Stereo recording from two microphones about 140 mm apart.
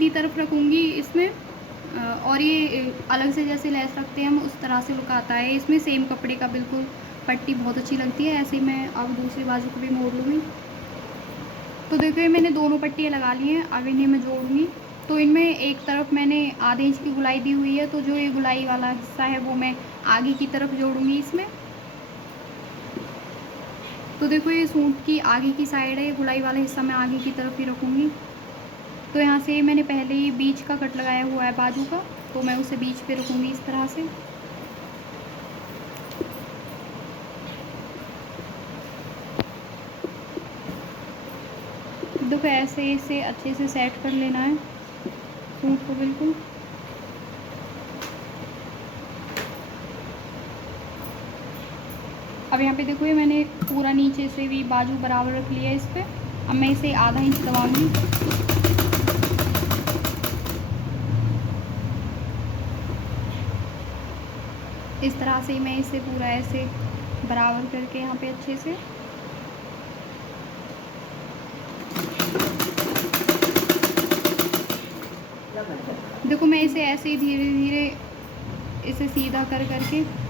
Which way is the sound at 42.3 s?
60° right (ahead or behind).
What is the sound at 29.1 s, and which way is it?
Speech, 75° right (ahead or behind).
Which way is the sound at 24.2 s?
90° right.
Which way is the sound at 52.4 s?
50° right (ahead or behind).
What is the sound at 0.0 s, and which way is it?
A woman's voice, 85° right.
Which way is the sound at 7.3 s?
75° right (ahead or behind).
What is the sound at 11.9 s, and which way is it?
A woman's voice, 75° right (ahead or behind).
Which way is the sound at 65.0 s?
70° right (ahead or behind).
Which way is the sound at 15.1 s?
90° right.